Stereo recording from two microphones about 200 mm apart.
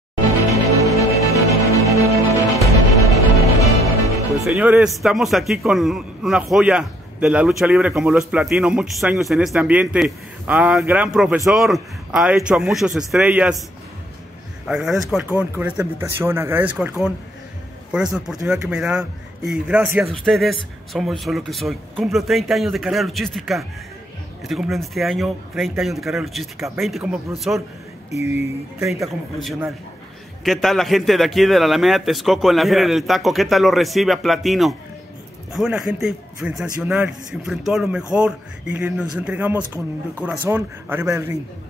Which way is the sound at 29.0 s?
Centre (ahead or behind).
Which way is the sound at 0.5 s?
15° right (ahead or behind).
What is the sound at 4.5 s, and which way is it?
Speech, 10° right (ahead or behind).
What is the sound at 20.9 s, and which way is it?
A man's voice, centre (ahead or behind).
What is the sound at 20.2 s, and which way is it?
Speech, centre (ahead or behind).